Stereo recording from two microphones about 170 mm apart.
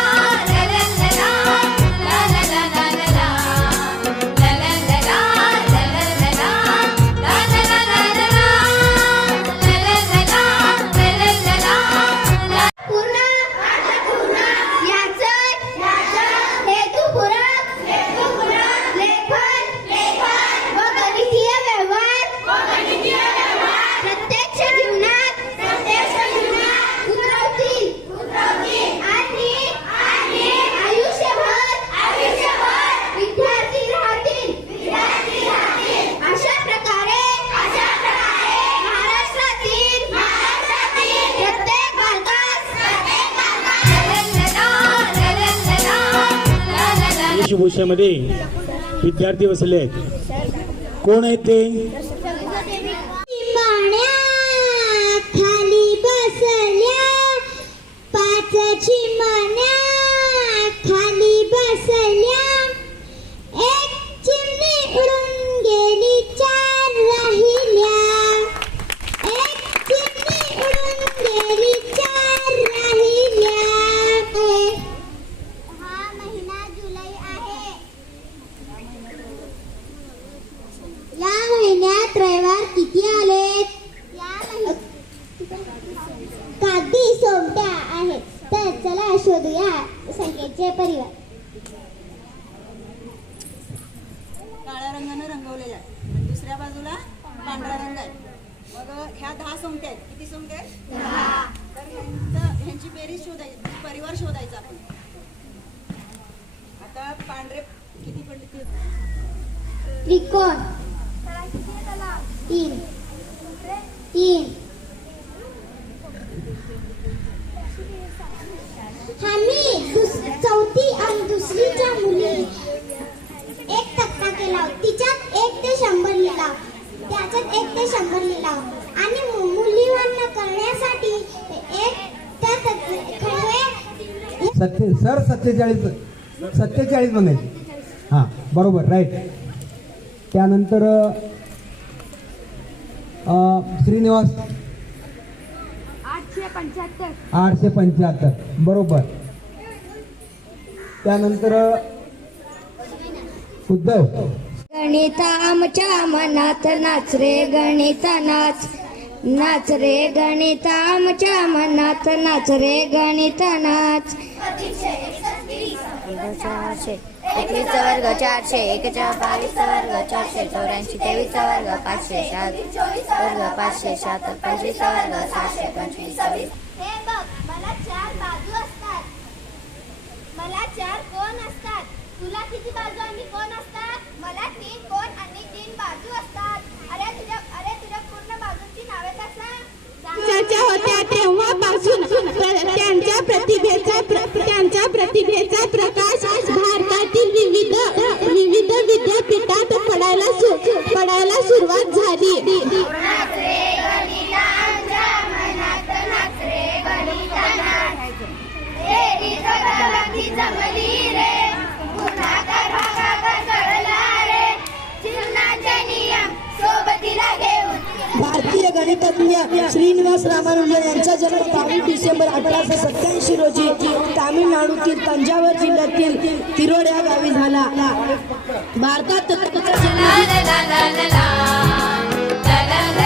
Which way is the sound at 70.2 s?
30° left (ahead or behind).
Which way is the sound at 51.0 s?
25° right (ahead or behind).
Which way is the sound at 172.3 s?
15° right (ahead or behind).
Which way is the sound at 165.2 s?
20° right (ahead or behind).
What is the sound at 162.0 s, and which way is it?
Child singing, 40° right (ahead or behind).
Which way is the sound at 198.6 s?
35° right (ahead or behind).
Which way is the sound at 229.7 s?
Centre (ahead or behind).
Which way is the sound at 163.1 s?
45° right (ahead or behind).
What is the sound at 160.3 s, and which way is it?
Child singing, 70° right (ahead or behind).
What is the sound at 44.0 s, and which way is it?
Music, centre (ahead or behind).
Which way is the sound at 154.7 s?
55° right (ahead or behind).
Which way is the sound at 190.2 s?
35° right (ahead or behind).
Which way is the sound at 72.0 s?
35° right (ahead or behind).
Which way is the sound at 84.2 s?
Centre (ahead or behind).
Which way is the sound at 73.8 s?
35° right (ahead or behind).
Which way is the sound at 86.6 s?
35° right (ahead or behind).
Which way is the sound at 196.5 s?
35° right (ahead or behind).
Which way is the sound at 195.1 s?
80° right.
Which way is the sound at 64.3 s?
30° right (ahead or behind).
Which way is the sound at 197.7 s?
35° right (ahead or behind).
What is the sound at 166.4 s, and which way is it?
Child singing, 10° right (ahead or behind).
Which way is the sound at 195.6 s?
70° right (ahead or behind).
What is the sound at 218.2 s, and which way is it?
A man's voice, 45° right (ahead or behind).